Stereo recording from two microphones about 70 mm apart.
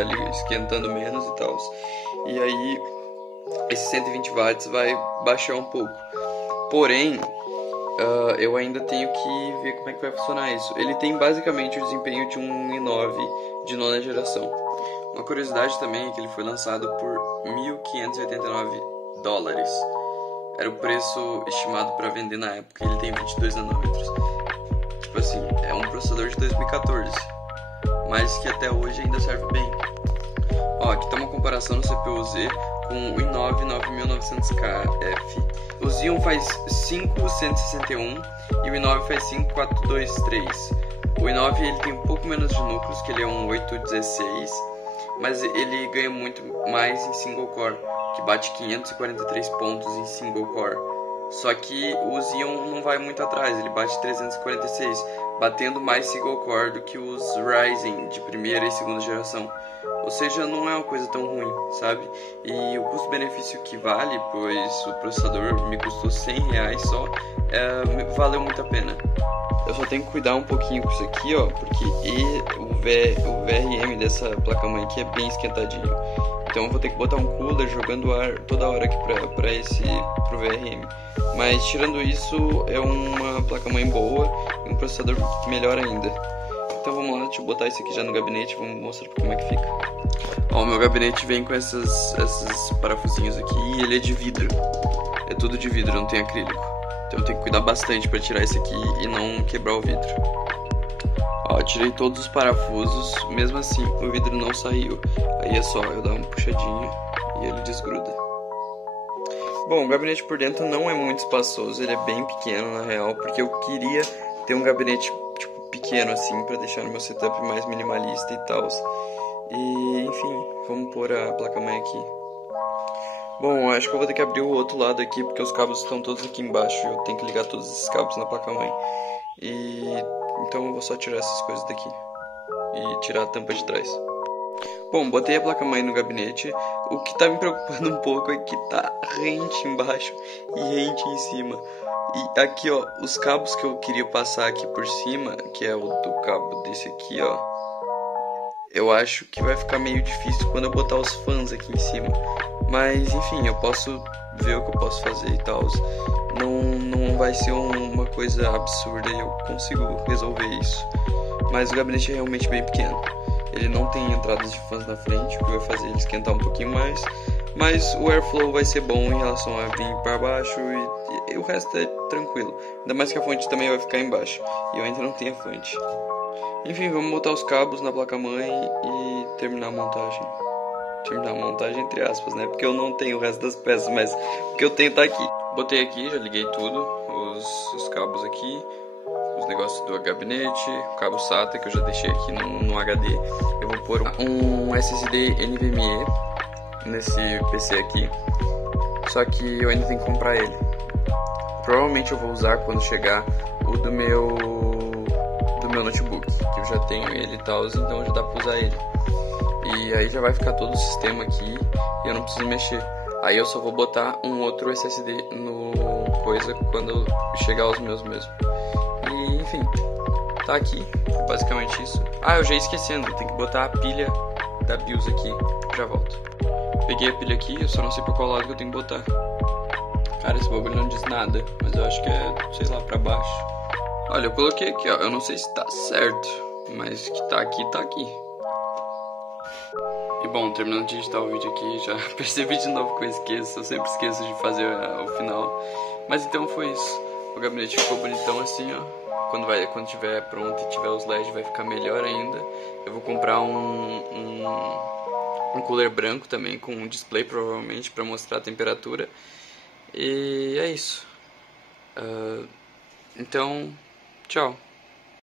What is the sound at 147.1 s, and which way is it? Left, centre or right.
Speech, centre.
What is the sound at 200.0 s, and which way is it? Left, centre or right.
Speech, left.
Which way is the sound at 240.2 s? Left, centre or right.
Centre.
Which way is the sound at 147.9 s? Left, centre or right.
Centre.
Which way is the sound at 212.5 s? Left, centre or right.
Left.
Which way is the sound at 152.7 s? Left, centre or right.
Left.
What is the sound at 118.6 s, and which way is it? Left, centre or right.
Speech, left.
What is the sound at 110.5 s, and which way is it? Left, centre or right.
Music, left.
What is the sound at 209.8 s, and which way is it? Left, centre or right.
Speech, left.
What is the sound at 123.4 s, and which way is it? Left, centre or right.
Speech, left.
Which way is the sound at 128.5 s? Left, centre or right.
Left.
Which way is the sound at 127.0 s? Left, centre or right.
Centre.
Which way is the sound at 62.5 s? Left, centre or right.
Left.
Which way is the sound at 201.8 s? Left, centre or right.
Left.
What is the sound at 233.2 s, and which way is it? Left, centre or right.
Music, centre.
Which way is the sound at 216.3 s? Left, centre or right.
Centre.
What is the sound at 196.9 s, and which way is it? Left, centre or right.
Speech, left.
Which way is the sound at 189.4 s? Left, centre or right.
Centre.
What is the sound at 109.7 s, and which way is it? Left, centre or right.
Speech, left.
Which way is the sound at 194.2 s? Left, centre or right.
Left.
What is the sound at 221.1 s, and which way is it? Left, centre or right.
Music, centre.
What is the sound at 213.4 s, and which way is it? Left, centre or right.
Speech, left.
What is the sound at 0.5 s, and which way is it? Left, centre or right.
Speech, centre.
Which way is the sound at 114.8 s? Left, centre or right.
Centre.